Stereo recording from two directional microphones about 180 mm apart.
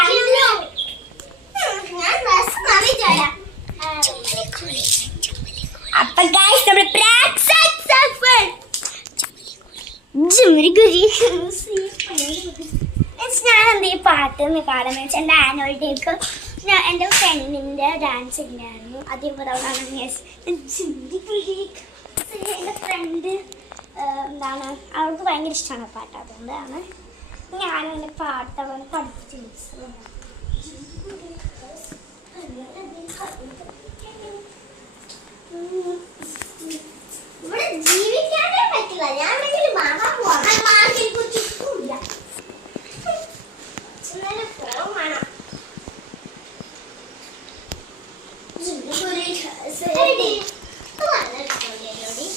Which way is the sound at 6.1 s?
10° right (ahead or behind).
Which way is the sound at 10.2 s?
20° left (ahead or behind).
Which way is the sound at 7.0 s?
5° left (ahead or behind).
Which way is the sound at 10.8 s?
Centre (ahead or behind).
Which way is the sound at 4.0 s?
10° left (ahead or behind).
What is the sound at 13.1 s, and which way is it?
A woman's voice, 5° left (ahead or behind).